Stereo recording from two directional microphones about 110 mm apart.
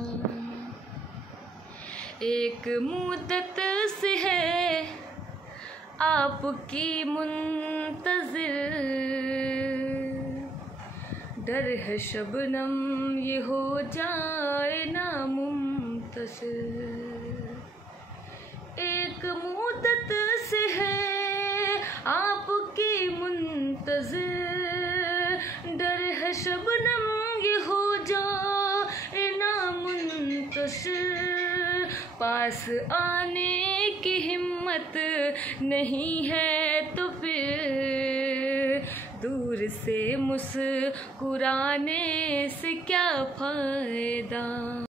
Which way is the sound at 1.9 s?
10° left (ahead or behind).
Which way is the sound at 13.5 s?
20° left (ahead or behind).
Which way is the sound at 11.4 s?
20° left (ahead or behind).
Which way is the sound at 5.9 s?
10° left (ahead or behind).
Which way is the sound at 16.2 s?
25° left (ahead or behind).